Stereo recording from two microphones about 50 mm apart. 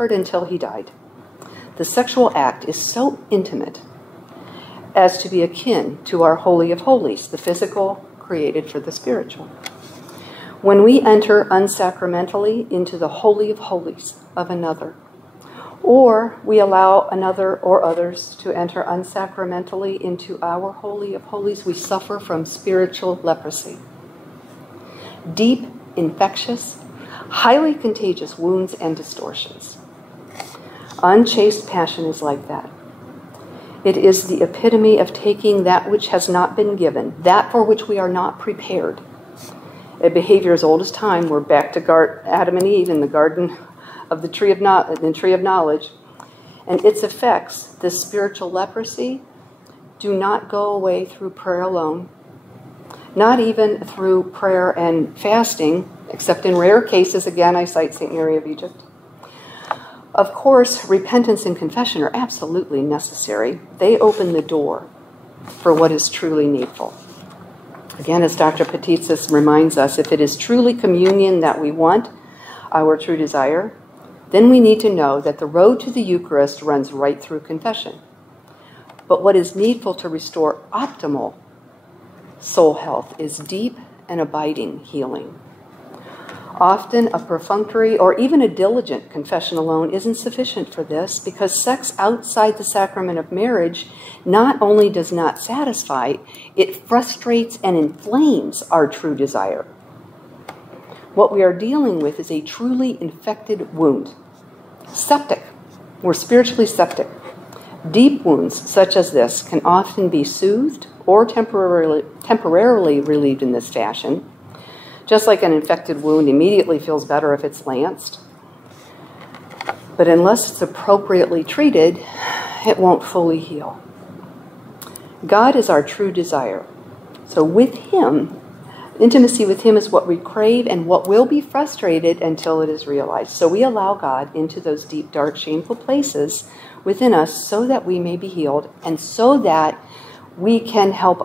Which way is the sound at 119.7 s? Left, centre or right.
Left.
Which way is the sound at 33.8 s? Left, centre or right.
Left.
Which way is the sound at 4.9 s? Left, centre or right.
Left.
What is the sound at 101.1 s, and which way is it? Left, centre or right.
Speech, left.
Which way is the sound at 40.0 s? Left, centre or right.
Left.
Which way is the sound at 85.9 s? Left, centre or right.
Left.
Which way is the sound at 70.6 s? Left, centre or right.
Left.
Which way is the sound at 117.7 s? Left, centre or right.
Left.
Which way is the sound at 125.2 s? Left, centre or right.
Left.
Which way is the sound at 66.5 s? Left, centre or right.
Left.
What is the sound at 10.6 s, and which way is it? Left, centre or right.
A woman's voice, left.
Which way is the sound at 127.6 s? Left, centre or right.
Left.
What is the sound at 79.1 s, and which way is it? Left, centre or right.
Speech, left.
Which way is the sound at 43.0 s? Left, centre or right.
Left.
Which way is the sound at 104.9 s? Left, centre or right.
Left.